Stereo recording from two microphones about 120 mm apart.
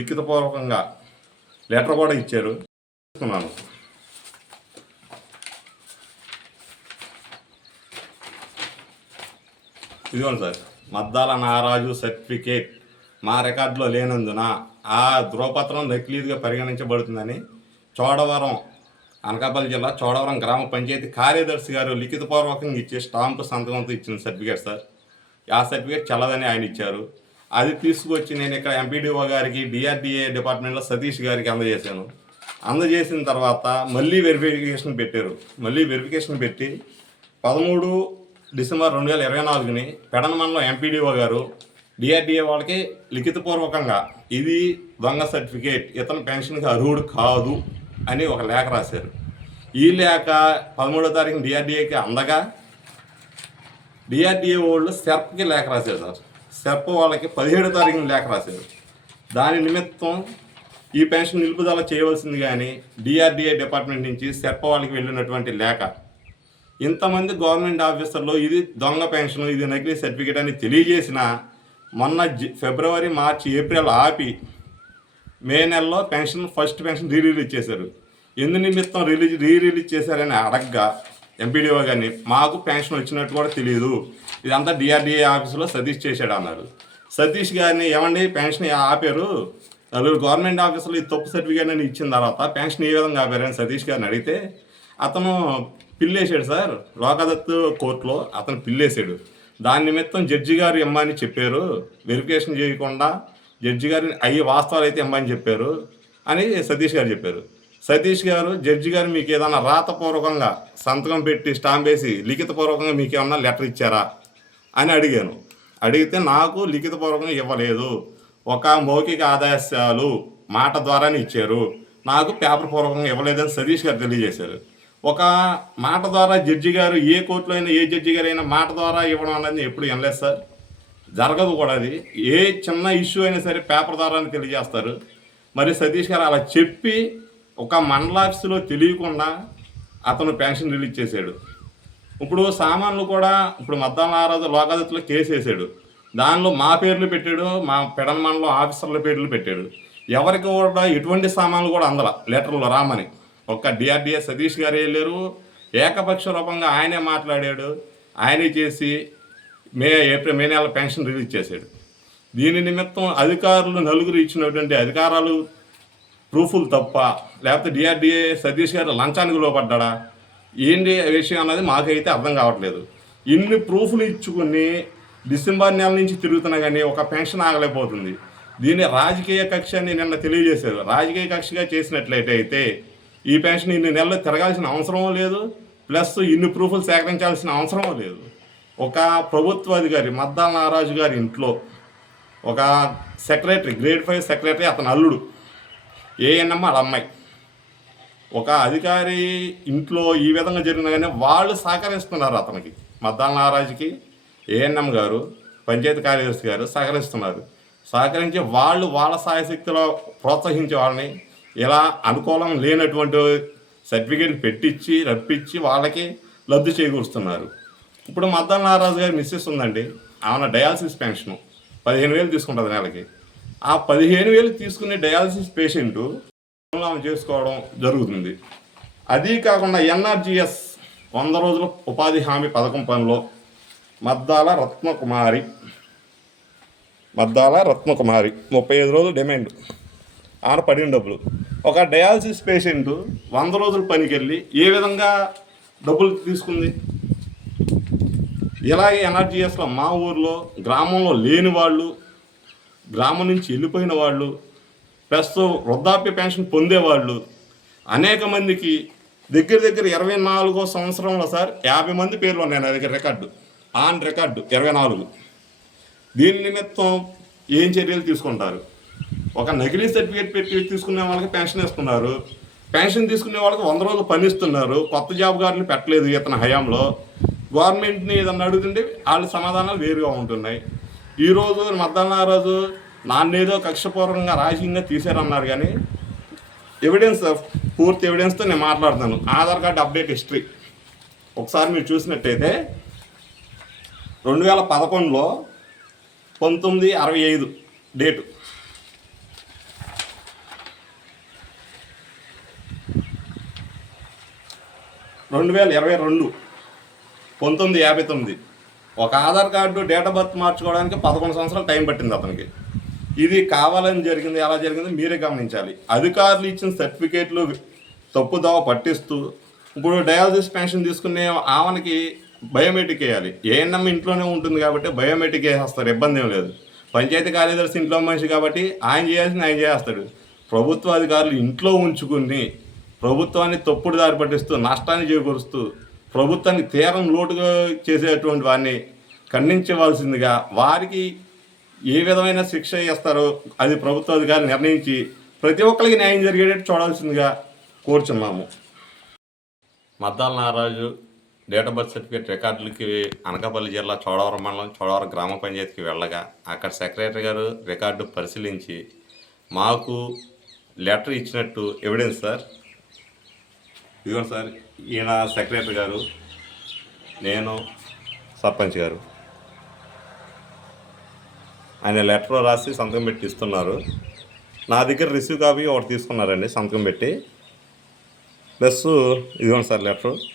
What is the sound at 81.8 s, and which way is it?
Speech, 55° right (ahead or behind).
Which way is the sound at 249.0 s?
55° right (ahead or behind).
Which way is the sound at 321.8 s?
45° right (ahead or behind).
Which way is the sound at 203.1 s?
55° right (ahead or behind).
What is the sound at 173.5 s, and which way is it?
A man's voice, 15° right (ahead or behind).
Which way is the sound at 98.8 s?
50° right (ahead or behind).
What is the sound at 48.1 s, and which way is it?
A man's voice, 55° right (ahead or behind).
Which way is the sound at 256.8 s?
50° right (ahead or behind).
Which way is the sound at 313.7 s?
15° right (ahead or behind).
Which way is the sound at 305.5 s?
50° right (ahead or behind).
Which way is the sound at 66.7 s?
50° right (ahead or behind).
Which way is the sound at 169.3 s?
15° right (ahead or behind).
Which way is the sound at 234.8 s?
10° right (ahead or behind).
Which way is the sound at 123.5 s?
55° right (ahead or behind).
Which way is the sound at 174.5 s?
45° right (ahead or behind).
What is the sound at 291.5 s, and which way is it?
Speech, 80° right.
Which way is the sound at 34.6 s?
55° right (ahead or behind).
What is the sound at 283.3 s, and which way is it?
A man's voice, 15° right (ahead or behind).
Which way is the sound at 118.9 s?
50° right (ahead or behind).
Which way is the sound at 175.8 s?
50° right (ahead or behind).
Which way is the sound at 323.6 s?
5° right (ahead or behind).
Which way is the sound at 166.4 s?
50° right (ahead or behind).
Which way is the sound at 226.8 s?
55° right (ahead or behind).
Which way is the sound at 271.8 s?
60° right (ahead or behind).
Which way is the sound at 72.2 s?
50° right (ahead or behind).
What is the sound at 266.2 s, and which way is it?
Speech, 70° right (ahead or behind).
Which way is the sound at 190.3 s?
55° right (ahead or behind).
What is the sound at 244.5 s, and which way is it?
A man's voice, 55° right (ahead or behind).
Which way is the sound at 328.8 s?
50° right (ahead or behind).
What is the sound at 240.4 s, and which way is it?
A man's voice, 70° right (ahead or behind).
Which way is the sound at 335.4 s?
50° right (ahead or behind).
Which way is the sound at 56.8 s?
55° right (ahead or behind).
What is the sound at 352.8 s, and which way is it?
Speech, 10° right (ahead or behind).